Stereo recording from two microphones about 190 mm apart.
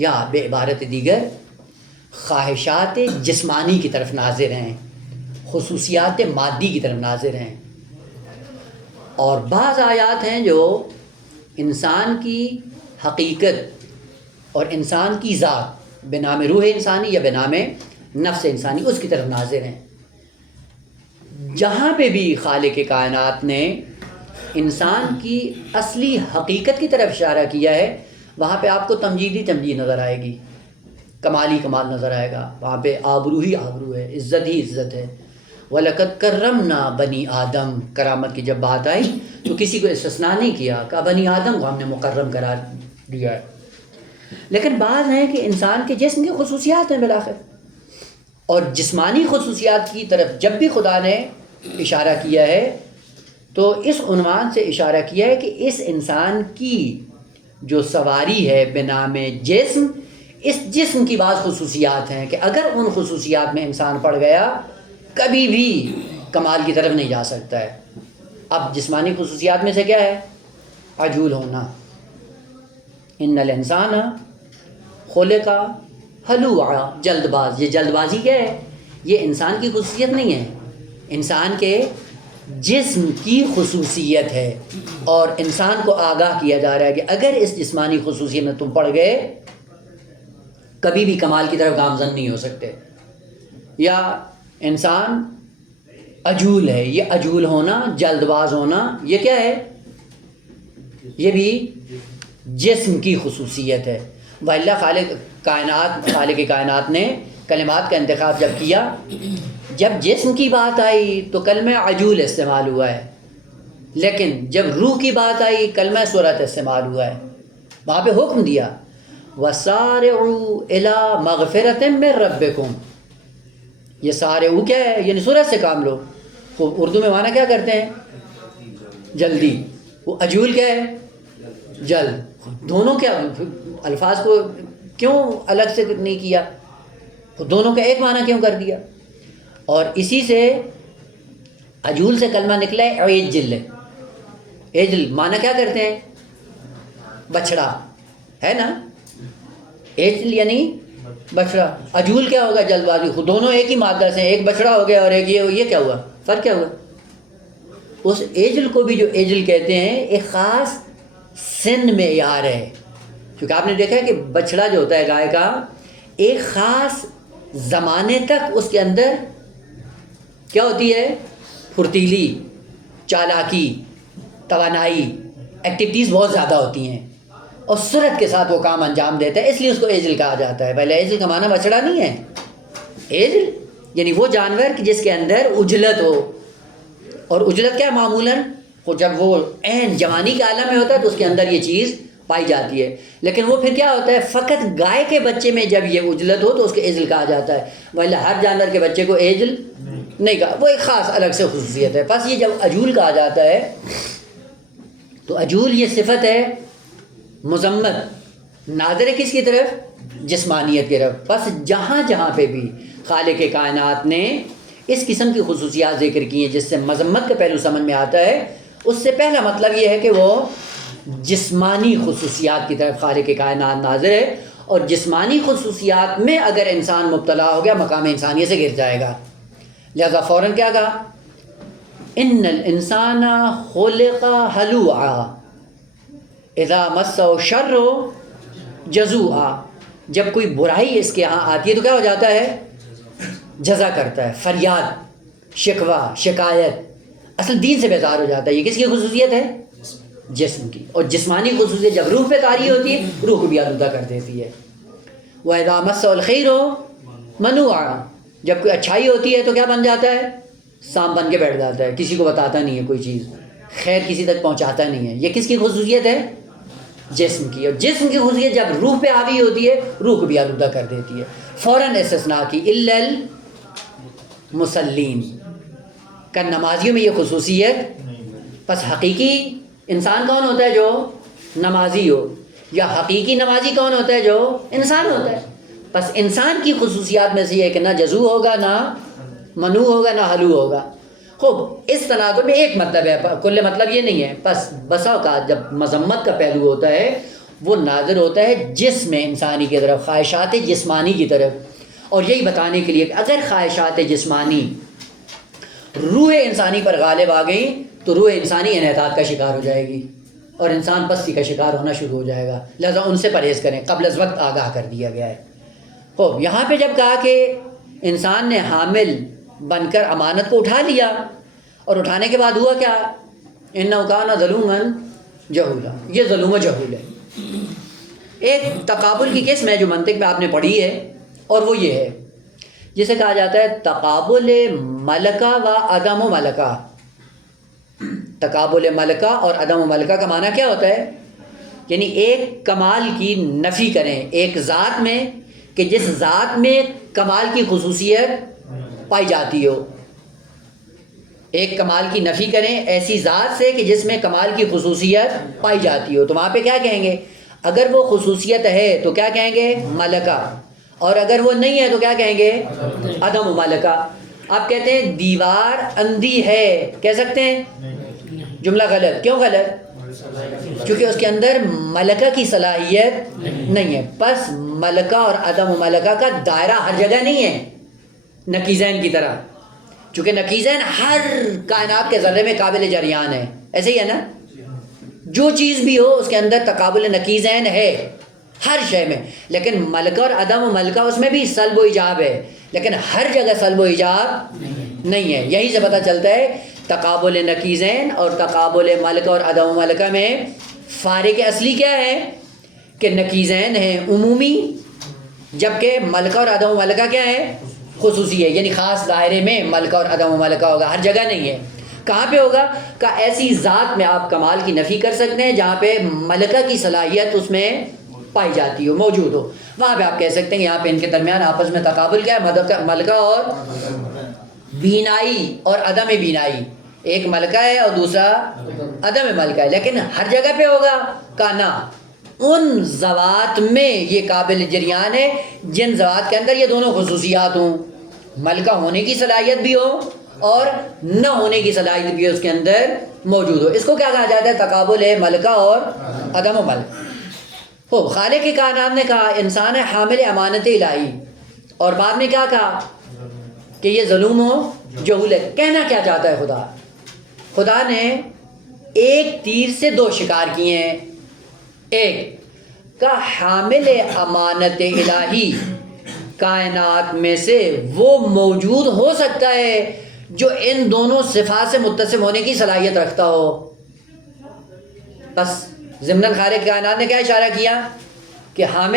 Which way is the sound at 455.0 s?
45° right (ahead or behind).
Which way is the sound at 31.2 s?
45° right (ahead or behind).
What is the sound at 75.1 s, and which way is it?
A man's voice, 45° right (ahead or behind).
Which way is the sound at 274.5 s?
45° right (ahead or behind).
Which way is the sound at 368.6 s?
45° right (ahead or behind).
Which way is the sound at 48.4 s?
45° right (ahead or behind).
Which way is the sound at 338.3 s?
45° right (ahead or behind).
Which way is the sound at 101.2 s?
45° right (ahead or behind).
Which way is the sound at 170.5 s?
45° right (ahead or behind).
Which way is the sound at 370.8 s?
45° right (ahead or behind).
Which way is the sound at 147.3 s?
45° right (ahead or behind).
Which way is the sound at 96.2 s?
40° right (ahead or behind).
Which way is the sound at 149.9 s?
50° right (ahead or behind).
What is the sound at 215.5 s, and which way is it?
Speech, 45° right (ahead or behind).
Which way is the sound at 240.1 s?
45° right (ahead or behind).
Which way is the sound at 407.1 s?
45° right (ahead or behind).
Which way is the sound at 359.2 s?
45° right (ahead or behind).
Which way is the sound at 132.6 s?
45° right (ahead or behind).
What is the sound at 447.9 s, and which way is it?
A woman's voice, 45° right (ahead or behind).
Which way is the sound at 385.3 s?
45° right (ahead or behind).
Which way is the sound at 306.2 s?
45° right (ahead or behind).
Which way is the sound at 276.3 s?
45° right (ahead or behind).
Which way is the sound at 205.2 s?
45° right (ahead or behind).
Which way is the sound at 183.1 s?
45° right (ahead or behind).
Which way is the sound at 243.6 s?
45° right (ahead or behind).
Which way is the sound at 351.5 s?
50° right (ahead or behind).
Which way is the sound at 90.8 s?
45° right (ahead or behind).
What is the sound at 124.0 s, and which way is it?
Speech, 45° right (ahead or behind).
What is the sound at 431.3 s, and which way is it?
A woman's voice, 50° right (ahead or behind).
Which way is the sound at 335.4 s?
45° right (ahead or behind).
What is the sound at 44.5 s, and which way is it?
A woman's voice, 50° right (ahead or behind).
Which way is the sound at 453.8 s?
45° right (ahead or behind).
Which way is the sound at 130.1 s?
45° right (ahead or behind).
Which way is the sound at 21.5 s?
45° right (ahead or behind).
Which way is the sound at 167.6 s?
45° right (ahead or behind).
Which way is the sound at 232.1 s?
45° right (ahead or behind).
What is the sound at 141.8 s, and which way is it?
A woman's voice, 45° right (ahead or behind).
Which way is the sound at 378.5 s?
50° right (ahead or behind).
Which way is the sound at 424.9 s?
50° right (ahead or behind).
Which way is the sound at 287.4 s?
45° right (ahead or behind).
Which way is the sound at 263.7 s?
45° right (ahead or behind).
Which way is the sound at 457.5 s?
45° right (ahead or behind).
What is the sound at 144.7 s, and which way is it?
Speech, 45° right (ahead or behind).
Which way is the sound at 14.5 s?
45° right (ahead or behind).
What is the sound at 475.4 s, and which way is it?
Speech, 45° right (ahead or behind).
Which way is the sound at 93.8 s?
45° right (ahead or behind).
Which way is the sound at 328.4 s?
55° right (ahead or behind).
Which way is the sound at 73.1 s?
45° right (ahead or behind).